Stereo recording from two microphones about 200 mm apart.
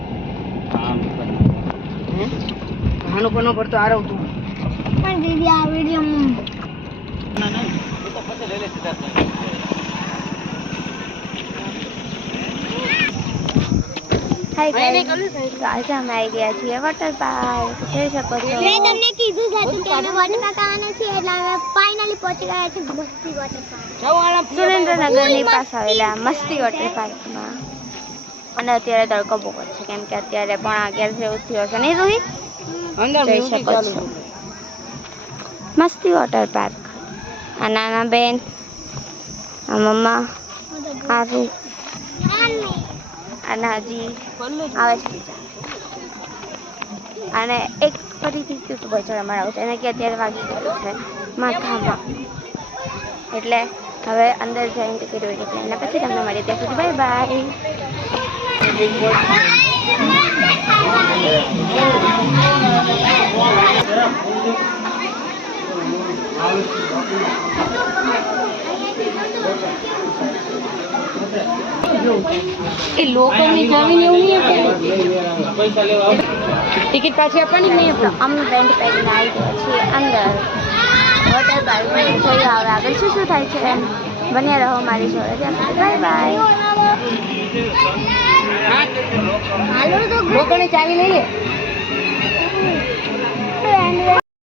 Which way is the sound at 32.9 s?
45° right (ahead or behind).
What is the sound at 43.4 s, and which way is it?
Speech, 5° right (ahead or behind).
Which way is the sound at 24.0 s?
30° right (ahead or behind).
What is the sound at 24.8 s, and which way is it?
Speech, 5° left (ahead or behind).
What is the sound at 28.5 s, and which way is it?
Speech, centre (ahead or behind).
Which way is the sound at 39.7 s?
5° right (ahead or behind).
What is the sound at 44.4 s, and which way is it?
Speech, 15° right (ahead or behind).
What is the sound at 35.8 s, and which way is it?
Speech, 5° right (ahead or behind).